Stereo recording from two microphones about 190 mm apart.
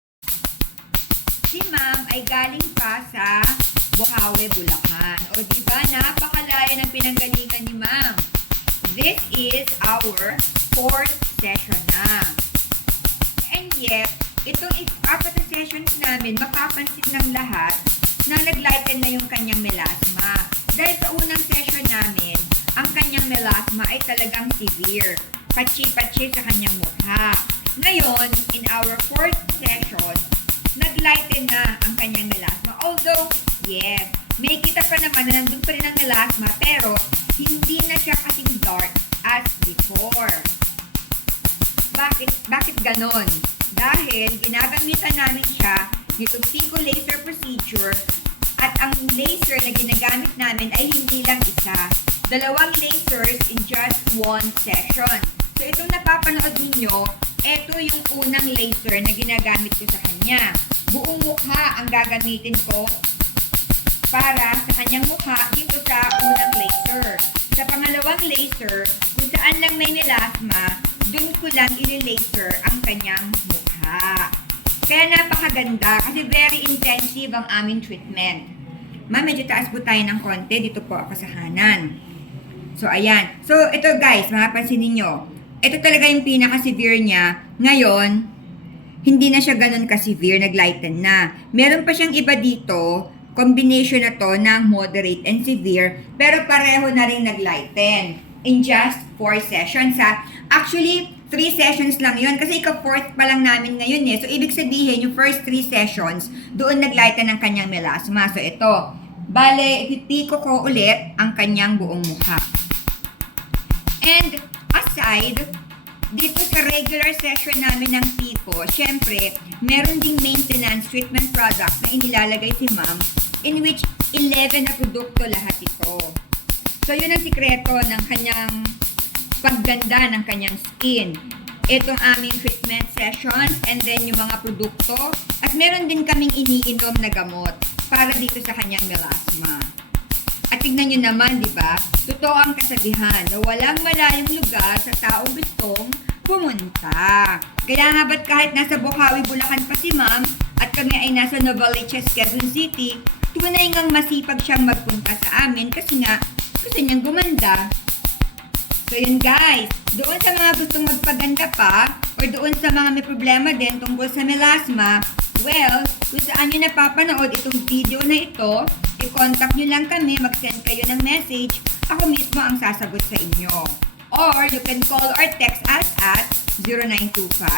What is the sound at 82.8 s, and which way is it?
A woman's voice, 55° left (ahead or behind).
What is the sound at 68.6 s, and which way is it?
A woman's voice, 50° left (ahead or behind).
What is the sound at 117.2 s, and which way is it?
Music, 50° left (ahead or behind).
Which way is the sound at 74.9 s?
50° left (ahead or behind).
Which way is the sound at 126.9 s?
45° left (ahead or behind).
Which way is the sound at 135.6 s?
50° left (ahead or behind).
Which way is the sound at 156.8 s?
50° left (ahead or behind).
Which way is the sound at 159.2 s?
40° left (ahead or behind).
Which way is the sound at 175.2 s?
45° left (ahead or behind).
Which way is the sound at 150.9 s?
45° left (ahead or behind).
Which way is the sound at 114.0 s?
50° left (ahead or behind).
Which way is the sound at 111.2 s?
55° left (ahead or behind).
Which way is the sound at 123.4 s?
55° left (ahead or behind).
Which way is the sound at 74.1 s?
25° left (ahead or behind).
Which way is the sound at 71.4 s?
55° left (ahead or behind).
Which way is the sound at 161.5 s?
45° left (ahead or behind).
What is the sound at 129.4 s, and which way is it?
Music, 50° left (ahead or behind).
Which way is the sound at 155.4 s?
50° left (ahead or behind).